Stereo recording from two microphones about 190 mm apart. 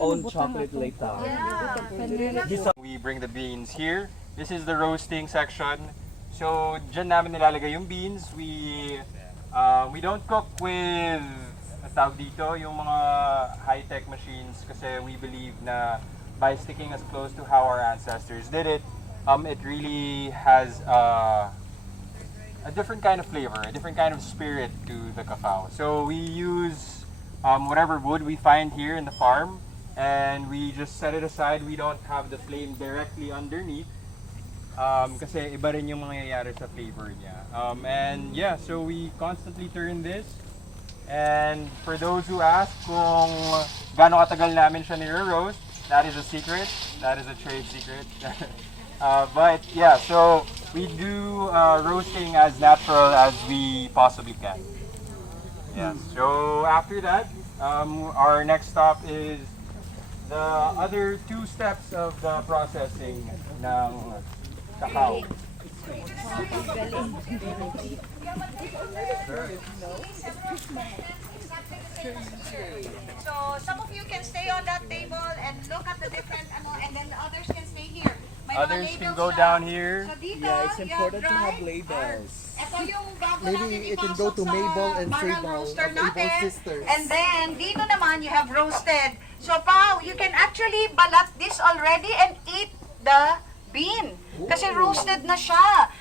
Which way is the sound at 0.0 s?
30° left (ahead or behind).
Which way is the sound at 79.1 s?
10° right (ahead or behind).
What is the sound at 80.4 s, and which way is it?
Speech, 45° left (ahead or behind).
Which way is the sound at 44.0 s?
10° left (ahead or behind).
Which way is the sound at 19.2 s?
15° left (ahead or behind).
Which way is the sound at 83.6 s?
25° left (ahead or behind).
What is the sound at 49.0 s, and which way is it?
Speech, 5° right (ahead or behind).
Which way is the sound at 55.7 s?
5° left (ahead or behind).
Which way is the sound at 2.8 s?
Centre (ahead or behind).